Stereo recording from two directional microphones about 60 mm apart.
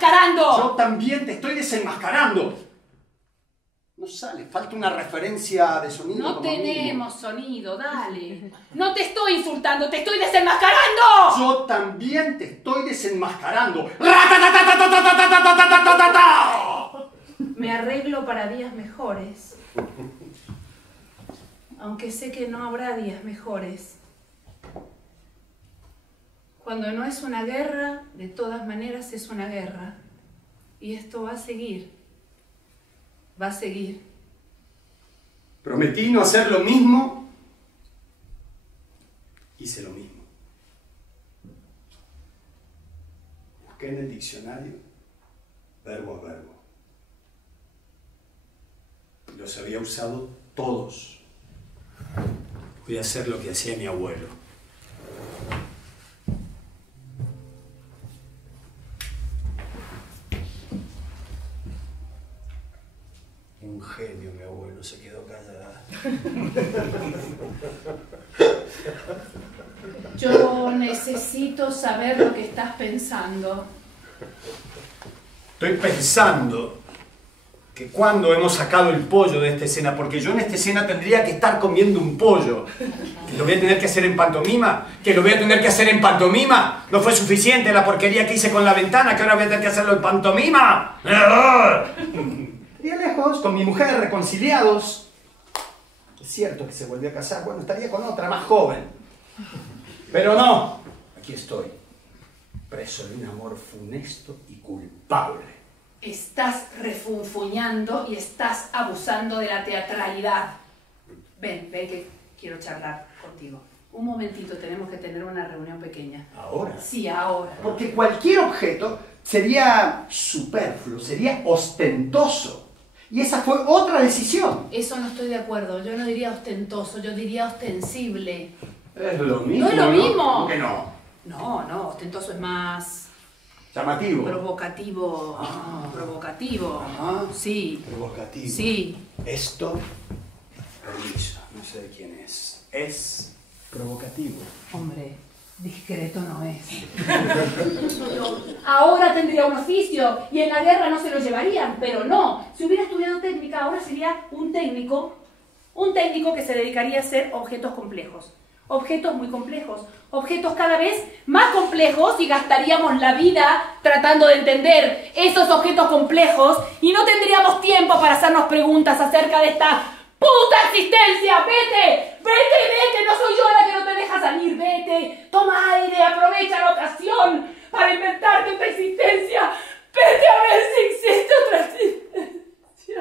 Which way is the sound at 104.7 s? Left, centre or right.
Right.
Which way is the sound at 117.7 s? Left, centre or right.
Centre.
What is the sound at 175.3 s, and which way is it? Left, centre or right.
A woman's voice, right.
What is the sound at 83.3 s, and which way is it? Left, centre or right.
Speech, centre.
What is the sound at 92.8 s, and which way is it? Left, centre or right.
Speech, right.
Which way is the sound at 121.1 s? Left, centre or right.
Centre.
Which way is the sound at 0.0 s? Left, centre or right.
Centre.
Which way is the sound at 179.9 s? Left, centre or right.
Right.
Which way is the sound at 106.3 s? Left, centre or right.
Left.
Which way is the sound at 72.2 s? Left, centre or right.
Centre.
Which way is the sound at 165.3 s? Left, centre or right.
Right.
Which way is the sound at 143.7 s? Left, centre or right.
Left.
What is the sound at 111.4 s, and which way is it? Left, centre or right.
A woman's voice, left.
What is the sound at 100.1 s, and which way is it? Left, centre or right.
A man's voice, right.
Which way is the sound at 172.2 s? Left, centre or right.
Right.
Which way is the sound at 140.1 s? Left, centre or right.
Left.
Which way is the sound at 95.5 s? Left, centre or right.
Left.